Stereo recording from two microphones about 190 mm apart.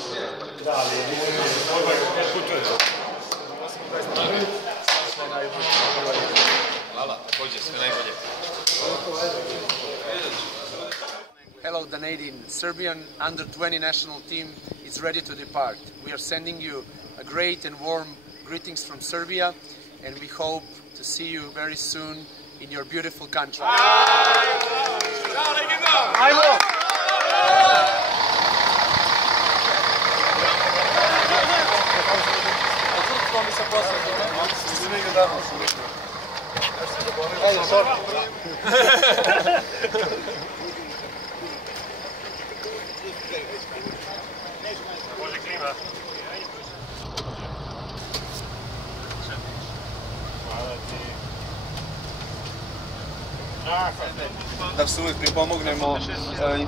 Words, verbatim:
Da, ali je borba pet putuje. Sve najbolje. Hvala, također, sve najbolje. Hello Dunedin, Serbian under twenty national team is ready to depart. We are sending you a great and warm greetings from Serbia, and we hope to see you very soon in your beautiful country. Može klima. Hvala ti. Da se uvijek pripomognemo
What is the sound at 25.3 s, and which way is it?
Speech, 10° left (ahead or behind).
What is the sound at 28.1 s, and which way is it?
Vehicle, 25° right (ahead or behind).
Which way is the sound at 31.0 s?
Centre (ahead or behind).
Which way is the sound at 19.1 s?
15° right (ahead or behind).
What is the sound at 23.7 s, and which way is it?
Crowd, 10° left (ahead or behind).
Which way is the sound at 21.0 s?
15° right (ahead or behind).